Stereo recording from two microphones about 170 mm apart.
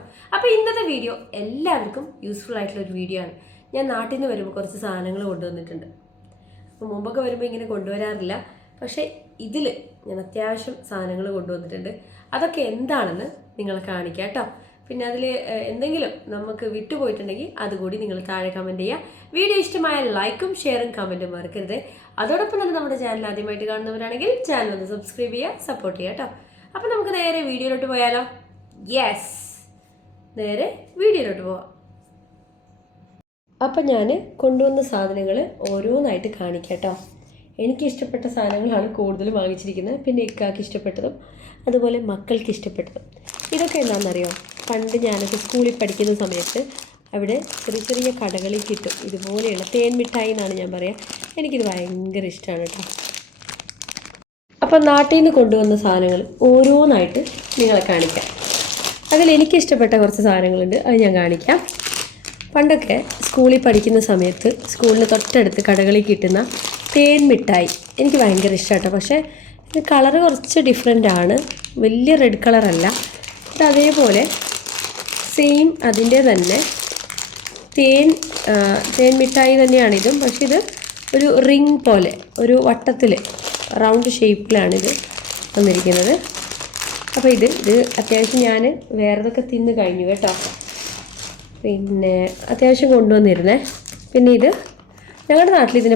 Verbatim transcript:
അപ്പോൾ ഇന്നത്തെ വീഡിയോ എല്ലാവർക്കും യൂസ്ഫുൾ ആയിട്ടുള്ള ഒരു വീഡിയോ ആണ്. ഞാൻ നാട്ടിൽ നിന്ന് വരുമ്പോൾ കുറച്ച് സാധനങ്ങൾ കൊണ്ടുവന്നിട്ടുണ്ട്. അപ്പോൾ മുമ്പൊക്കെ വരുമ്പോൾ ഇങ്ങനെ കൊണ്ടുവരാറില്ല, പക്ഷേ ഇതിൽ ഞാൻ അത്യാവശ്യം സാധനങ്ങൾ കൊണ്ടുവന്നിട്ടുണ്ട്. അതൊക്കെ എന്താണെന്ന് നിങ്ങളെ കാണിക്കാം കേട്ടോ. പിന്നെ അതിൽ എന്തെങ്കിലും നമുക്ക് വിട്ടുപോയിട്ടുണ്ടെങ്കിൽ അതുകൂടി നിങ്ങൾ താഴെ കമൻറ്റ് ചെയ്യുക. വീഡിയോ ഇഷ്ടമായ ലൈക്കും ഷെയറും കമൻറ്റും മറക്കരുത്. അതോടൊപ്പം തന്നെ നമ്മുടെ ചാനൽ ആദ്യമായിട്ട് കാണുന്നവരാണെങ്കിൽ ചാനൽ ഒന്ന് സബ്സ്ക്രൈബ് ചെയ്യുക, സപ്പോർട്ട് ചെയ്യുക കേട്ടോ. അപ്പോൾ നമുക്ക് നേരെ വീഡിയോയിലോട്ട് പോയാലോ? യെസ്, നേരെ വീഡിയോയിലോട്ട് പോവാം. അപ്പം ഞാൻ കൊണ്ടുവന്ന സാധനങ്ങൾ ഓരോന്നായിട്ട് കാണിക്കാം കേട്ടോ. എനിക്കിഷ്ടപ്പെട്ട സാധനങ്ങളാണ് കൂടുതലും വാങ്ങിച്ചിരിക്കുന്നത്. പിന്നെ ഇക്കാക്ക് ഇഷ്ടപ്പെട്ടതും അതുപോലെ മക്കൾക്ക് ഇഷ്ടപ്പെട്ടതും. ഇതൊക്കെ എന്താണെന്നറിയോ, പണ്ട് ഞാനൊക്കെ സ്കൂളിൽ പഠിക്കുന്ന സമയത്ത് അവിടെ ചെറിയ ചെറിയ കടകളിൽ കിട്ടും ഇതുപോലെയുള്ള തേൻ മിഠായി എന്നാണ് ഞാൻ പറയുക. എനിക്കിത് ഭയങ്കര ഇഷ്ടമാണ് കേട്ടോ. അപ്പം നാട്ടിൽ നിന്ന് കൊണ്ടുവന്ന സാധനങ്ങൾ ഓരോന്നായിട്ട് നിങ്ങളെ കാണിക്കാം. അതിൽ എനിക്കിഷ്ടപ്പെട്ട കുറച്ച് സാധനങ്ങളുണ്ട്, അത് ഞാൻ കാണിക്കാം. പണ്ടൊക്കെ സ്കൂളിൽ പഠിക്കുന്ന സമയത്ത് സ്കൂളിന് തൊട്ടടുത്ത് കടകളിൽ കിട്ടുന്ന തേൻ മിഠായി എനിക്ക് ഭയങ്കര ഇഷ്ടമാട്ടോ. പക്ഷേ ഇത് കളറ് കുറച്ച് ഡിഫറെൻ്റ് ആണ്, വലിയ റെഡ് കളറല്ല. ഇത് അതേപോലെ സെയിം അതിൻ്റെ തന്നെ തേൻ തേൻ മിഠായി തന്നെയാണിതും. പക്ഷേ ഇത് ഒരു റിങ് പോലെ ഒരു വട്ടത്തിൽ റൗണ്ട് ഷേപ്പിലാണിത് വന്നിരിക്കുന്നത്. അപ്പോൾ ഇത് ഇത് അത്യാവശ്യം ഞാൻ വേറെതൊക്കെ തിന്ന് കഴിഞ്ഞു കേട്ടോ. പിന്നെ അത്യാവശ്യം കൊണ്ടുവന്നിരുന്നേ. പിന്നെ ഇത് ഞങ്ങളുടെ നാട്ടിൽ ഇതിനെ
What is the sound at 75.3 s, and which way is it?
Speech, 65° left (ahead or behind).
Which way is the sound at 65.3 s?
55° left (ahead or behind).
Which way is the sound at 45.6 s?
40° left (ahead or behind).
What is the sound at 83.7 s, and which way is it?
Speech, 50° left (ahead or behind).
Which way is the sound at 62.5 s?
50° left (ahead or behind).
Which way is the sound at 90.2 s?
60° left (ahead or behind).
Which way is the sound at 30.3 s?
15° left (ahead or behind).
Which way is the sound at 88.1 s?
75° left (ahead or behind).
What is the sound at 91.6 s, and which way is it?
Speech, 70° left (ahead or behind).